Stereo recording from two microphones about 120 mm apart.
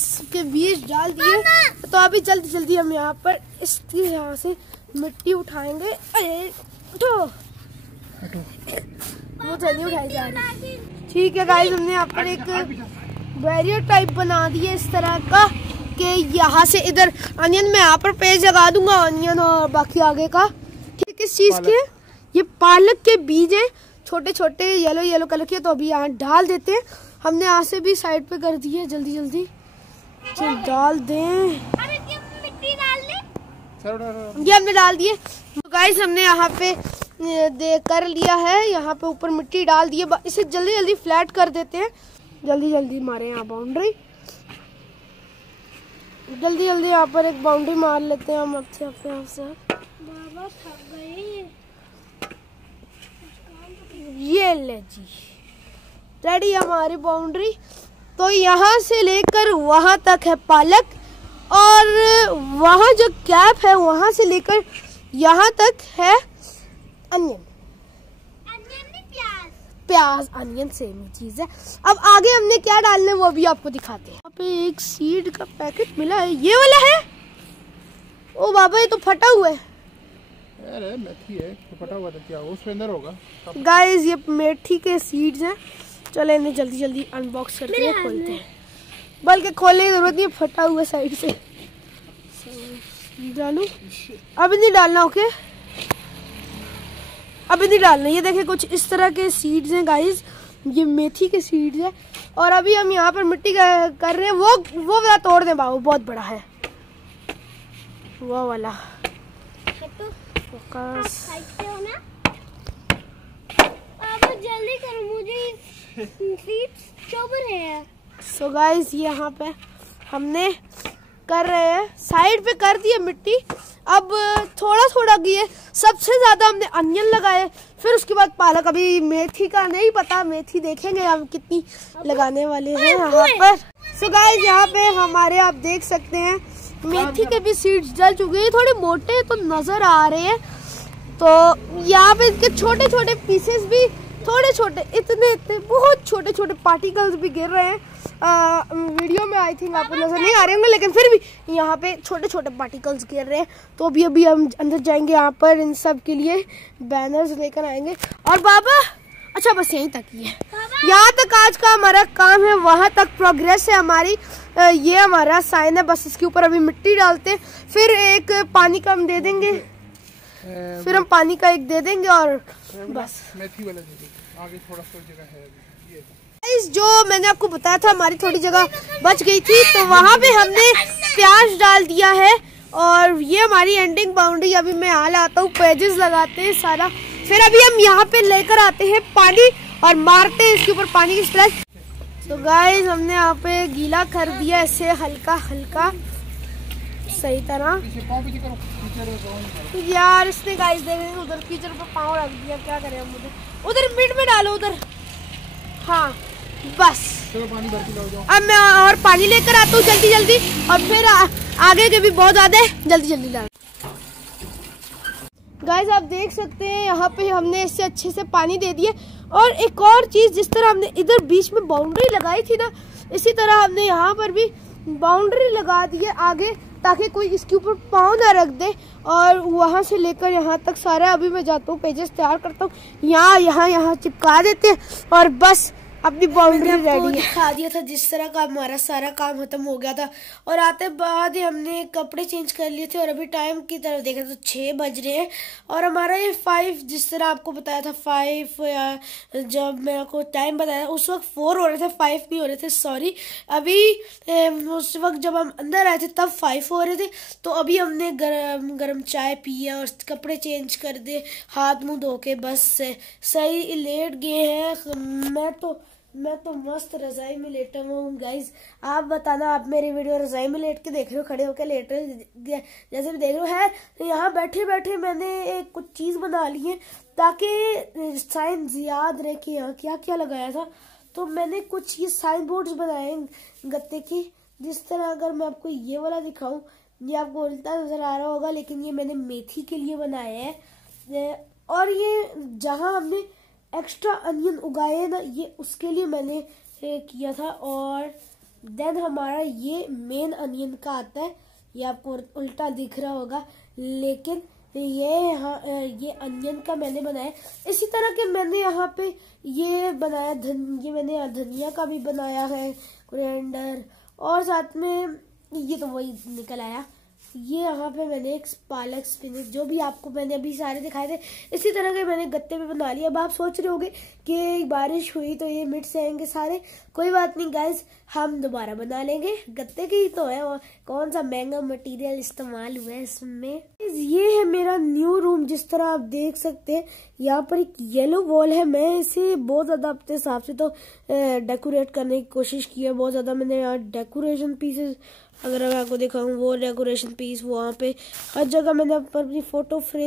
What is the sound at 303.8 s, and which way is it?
A child's voice, 30° left (ahead or behind).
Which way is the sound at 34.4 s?
10° left (ahead or behind).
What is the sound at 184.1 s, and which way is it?
A woman's voice, 15° right (ahead or behind).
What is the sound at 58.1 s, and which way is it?
A woman's voice, 15° left (ahead or behind).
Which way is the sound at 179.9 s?
Centre (ahead or behind).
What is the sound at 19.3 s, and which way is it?
Speech, 45° left (ahead or behind).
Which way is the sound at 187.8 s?
25° left (ahead or behind).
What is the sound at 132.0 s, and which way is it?
Speech, 20° left (ahead or behind).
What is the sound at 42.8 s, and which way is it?
A woman's voice, 35° left (ahead or behind).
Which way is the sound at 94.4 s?
30° left (ahead or behind).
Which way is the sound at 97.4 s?
20° left (ahead or behind).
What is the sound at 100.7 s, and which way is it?
A woman's voice, 40° left (ahead or behind).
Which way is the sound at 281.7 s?
30° left (ahead or behind).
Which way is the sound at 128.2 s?
30° left (ahead or behind).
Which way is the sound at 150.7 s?
60° left (ahead or behind).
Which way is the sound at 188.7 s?
90° left.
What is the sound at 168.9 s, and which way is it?
Speech, 80° left.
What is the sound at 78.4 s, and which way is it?
A woman's voice, 30° left (ahead or behind).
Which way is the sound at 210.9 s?
30° left (ahead or behind).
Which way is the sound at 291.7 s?
30° left (ahead or behind).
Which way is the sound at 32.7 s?
5° right (ahead or behind).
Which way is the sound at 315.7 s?
15° left (ahead or behind).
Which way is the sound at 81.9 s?
65° left (ahead or behind).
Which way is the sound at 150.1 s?
85° left.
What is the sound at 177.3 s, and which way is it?
Speech, 20° left (ahead or behind).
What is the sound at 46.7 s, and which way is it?
Speech, 40° left (ahead or behind).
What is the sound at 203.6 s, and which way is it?
Speech, 5° right (ahead or behind).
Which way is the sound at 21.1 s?
15° left (ahead or behind).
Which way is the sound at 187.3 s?
90° left.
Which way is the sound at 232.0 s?
45° left (ahead or behind).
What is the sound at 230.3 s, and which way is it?
Speech, 55° left (ahead or behind).